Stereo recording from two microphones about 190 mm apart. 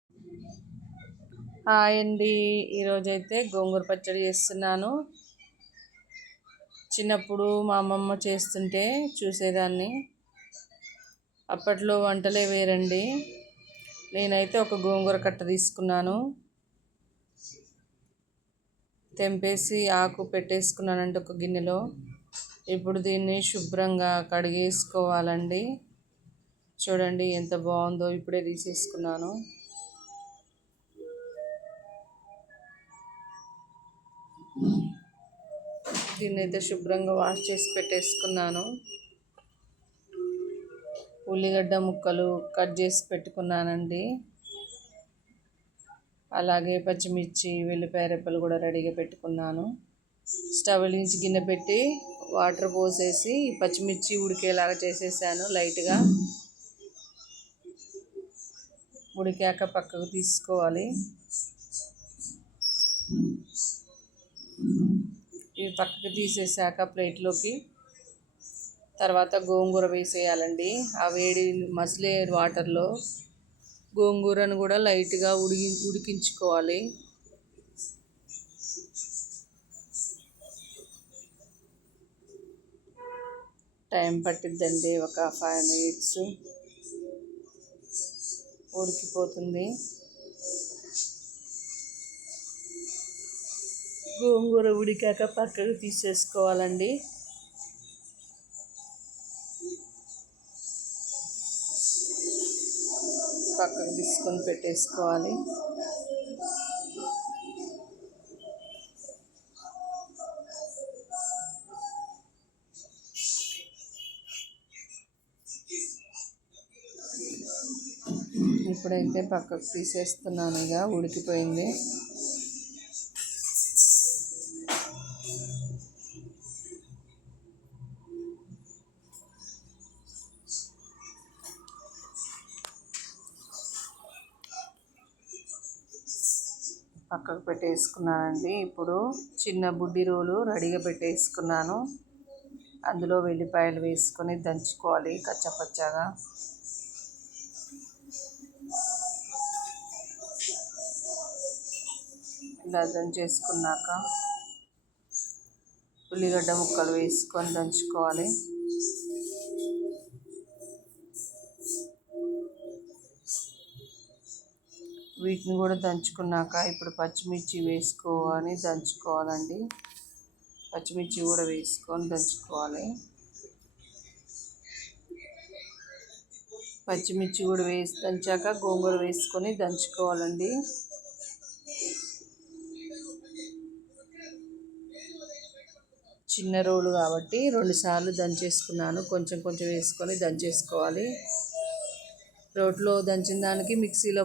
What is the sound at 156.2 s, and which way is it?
Speech, 10° right (ahead or behind).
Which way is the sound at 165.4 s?
15° right (ahead or behind).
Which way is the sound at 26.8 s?
15° right (ahead or behind).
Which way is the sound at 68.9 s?
25° right (ahead or behind).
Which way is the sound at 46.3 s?
20° right (ahead or behind).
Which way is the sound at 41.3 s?
20° right (ahead or behind).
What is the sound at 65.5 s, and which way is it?
Speech, 20° right (ahead or behind).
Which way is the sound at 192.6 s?
25° right (ahead or behind).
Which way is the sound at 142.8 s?
10° right (ahead or behind).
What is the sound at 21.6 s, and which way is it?
Speech, 15° right (ahead or behind).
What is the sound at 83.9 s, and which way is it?
Speech, 15° right (ahead or behind).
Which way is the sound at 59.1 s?
20° right (ahead or behind).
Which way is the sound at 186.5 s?
10° right (ahead or behind).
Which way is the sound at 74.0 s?
30° right (ahead or behind).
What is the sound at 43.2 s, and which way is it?
Speech, 15° right (ahead or behind).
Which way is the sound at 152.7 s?
10° right (ahead or behind).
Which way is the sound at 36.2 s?
15° right (ahead or behind).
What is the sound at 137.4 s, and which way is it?
Speech, 10° right (ahead or behind).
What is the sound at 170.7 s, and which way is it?
Speech, 15° right (ahead or behind).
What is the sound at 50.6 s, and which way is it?
Speech, 15° right (ahead or behind).